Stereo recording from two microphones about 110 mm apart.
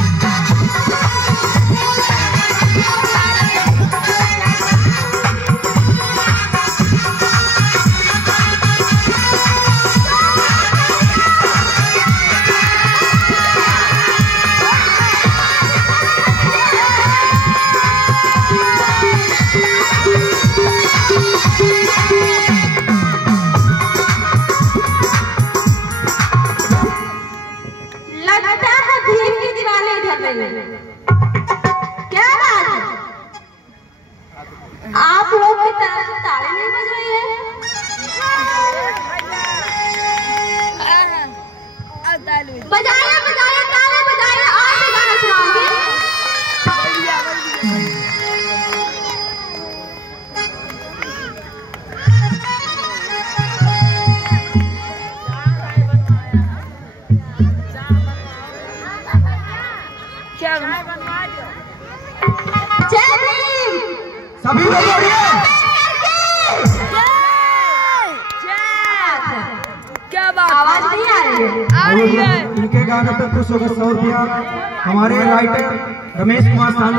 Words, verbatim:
क्या बात है? आप लोग की तरफ से ताली नहीं बज रही है? बजाइए बजाइए ताली बजाइए, आप भी गाना सुनाओगे? सभी लोग क्या बात, आवाज नहीं आ रही है? आ रही है। इनके गाने पर खुश होकर सौ रुपया हमारे राइटर रमेश कुमार सानू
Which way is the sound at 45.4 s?
40° left (ahead or behind).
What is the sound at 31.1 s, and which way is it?
Music, 30° left (ahead or behind).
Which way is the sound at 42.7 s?
35° left (ahead or behind).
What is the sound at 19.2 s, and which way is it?
Music, 40° left (ahead or behind).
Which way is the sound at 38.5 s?
30° left (ahead or behind).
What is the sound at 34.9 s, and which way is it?
Music, 35° left (ahead or behind).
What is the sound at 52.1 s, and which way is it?
Music, 35° left (ahead or behind).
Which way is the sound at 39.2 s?
30° left (ahead or behind).